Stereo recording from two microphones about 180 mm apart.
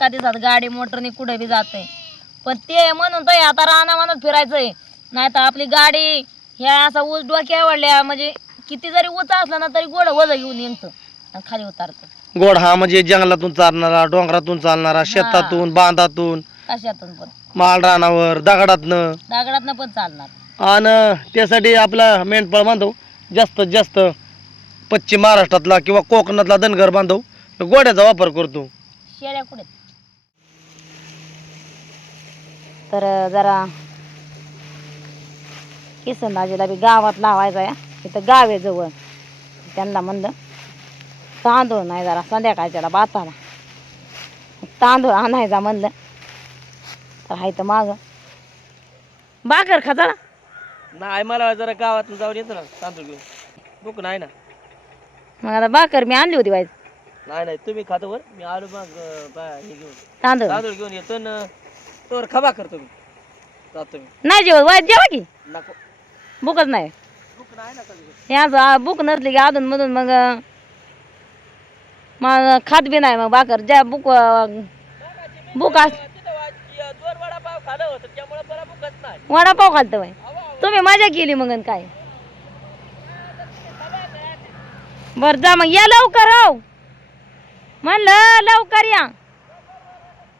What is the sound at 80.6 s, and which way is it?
Speech, 5° left (ahead or behind).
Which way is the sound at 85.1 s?
Centre (ahead or behind).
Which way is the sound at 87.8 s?
5° left (ahead or behind).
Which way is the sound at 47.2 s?
5° left (ahead or behind).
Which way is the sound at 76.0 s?
30° left (ahead or behind).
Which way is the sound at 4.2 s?
5° right (ahead or behind).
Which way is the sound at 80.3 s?
30° left (ahead or behind).